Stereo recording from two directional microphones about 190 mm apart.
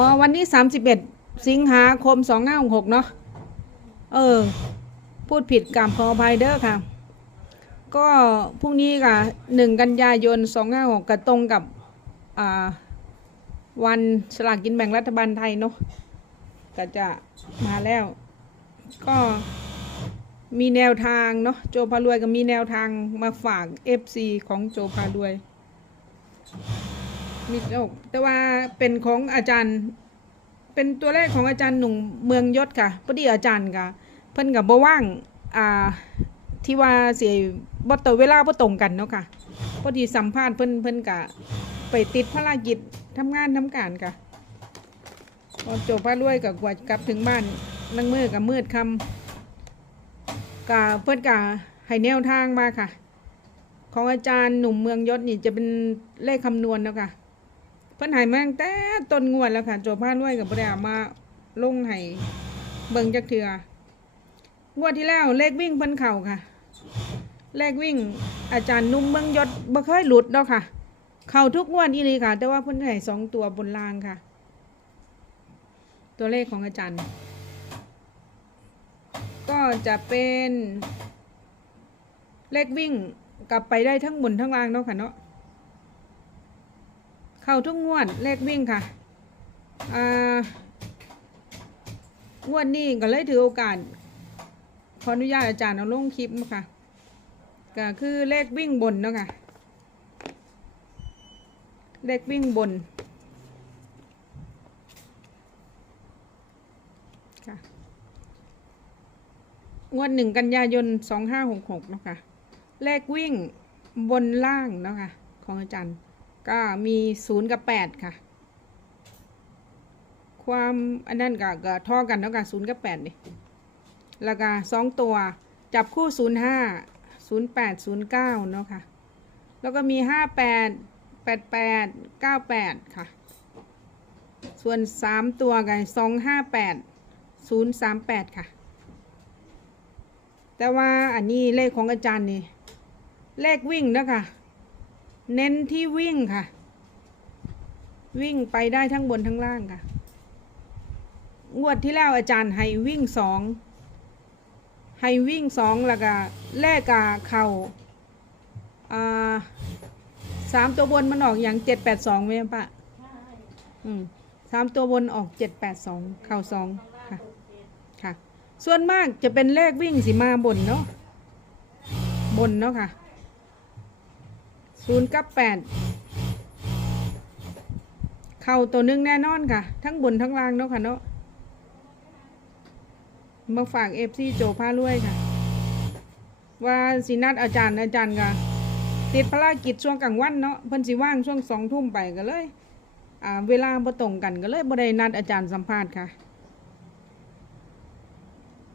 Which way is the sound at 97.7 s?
55° left (ahead or behind).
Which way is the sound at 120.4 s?
50° left (ahead or behind).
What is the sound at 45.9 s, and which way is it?
A woman's voice, 50° left (ahead or behind).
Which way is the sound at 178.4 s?
50° left (ahead or behind).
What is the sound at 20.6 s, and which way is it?
A woman's voice, 50° left (ahead or behind).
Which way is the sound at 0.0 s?
55° left (ahead or behind).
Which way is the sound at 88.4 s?
55° left (ahead or behind).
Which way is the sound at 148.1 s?
50° left (ahead or behind).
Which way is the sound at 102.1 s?
50° left (ahead or behind).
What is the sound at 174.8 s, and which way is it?
A woman's voice, 50° left (ahead or behind).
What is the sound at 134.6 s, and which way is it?
A woman's voice, 50° left (ahead or behind).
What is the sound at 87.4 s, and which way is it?
A woman's voice, 55° left (ahead or behind).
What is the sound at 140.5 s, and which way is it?
A woman's voice, 50° left (ahead or behind).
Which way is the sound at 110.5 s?
50° left (ahead or behind).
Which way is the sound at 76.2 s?
55° left (ahead or behind).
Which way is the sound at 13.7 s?
55° left (ahead or behind).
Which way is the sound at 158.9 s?
50° left (ahead or behind).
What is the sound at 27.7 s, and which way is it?
A woman's voice, 60° left (ahead or behind).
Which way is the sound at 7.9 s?
50° left (ahead or behind).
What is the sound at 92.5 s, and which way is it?
Speech, 55° left (ahead or behind).